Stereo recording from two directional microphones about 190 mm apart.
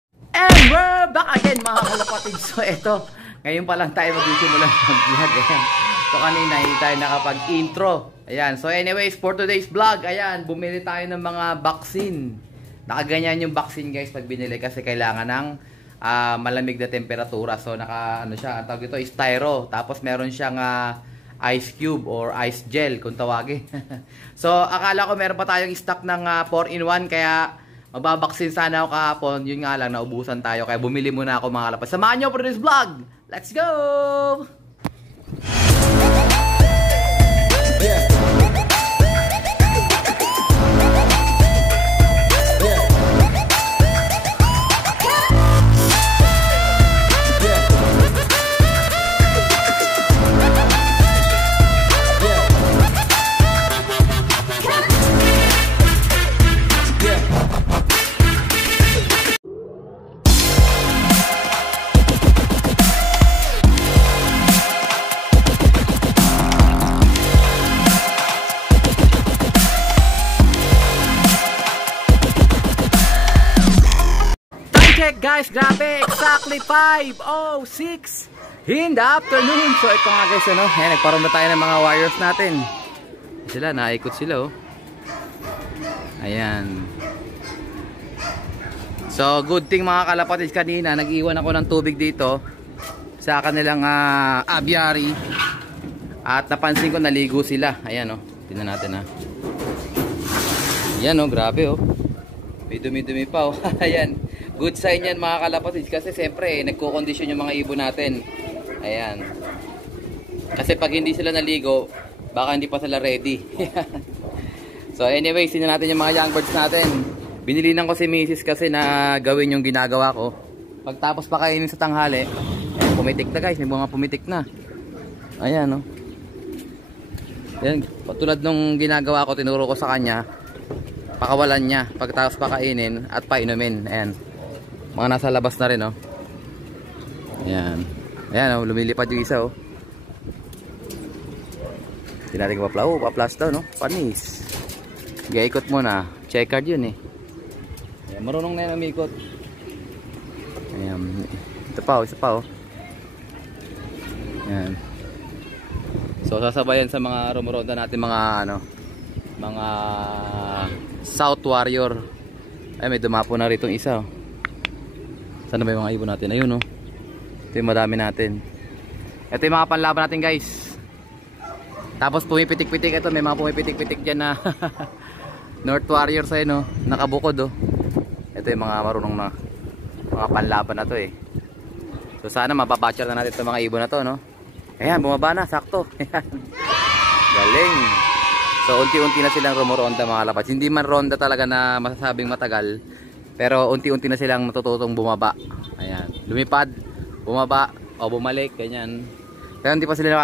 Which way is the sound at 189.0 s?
10° right (ahead or behind).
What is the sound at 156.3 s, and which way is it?
Speech, 40° right (ahead or behind).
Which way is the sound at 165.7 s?
25° right (ahead or behind).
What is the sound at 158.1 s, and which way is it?
Speech, 20° right (ahead or behind).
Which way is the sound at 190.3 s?
15° right (ahead or behind).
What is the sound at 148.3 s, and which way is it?
Speech, 35° right (ahead or behind).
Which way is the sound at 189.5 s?
10° left (ahead or behind).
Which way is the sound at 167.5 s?
10° right (ahead or behind).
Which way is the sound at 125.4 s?
15° right (ahead or behind).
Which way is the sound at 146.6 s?
5° left (ahead or behind).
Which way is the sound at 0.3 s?
Centre (ahead or behind).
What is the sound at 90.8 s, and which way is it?
Speech, 20° right (ahead or behind).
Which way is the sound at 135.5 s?
20° right (ahead or behind).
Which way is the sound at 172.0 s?
25° right (ahead or behind).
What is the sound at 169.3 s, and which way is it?
Speech, 10° right (ahead or behind).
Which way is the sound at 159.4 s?
35° right (ahead or behind).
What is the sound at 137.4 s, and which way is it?
Speech, 25° right (ahead or behind).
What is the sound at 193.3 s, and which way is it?
A man's voice, 5° right (ahead or behind).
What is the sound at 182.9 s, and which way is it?
Speech, 10° left (ahead or behind).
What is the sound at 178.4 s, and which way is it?
Speech, 15° right (ahead or behind).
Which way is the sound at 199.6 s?
15° right (ahead or behind).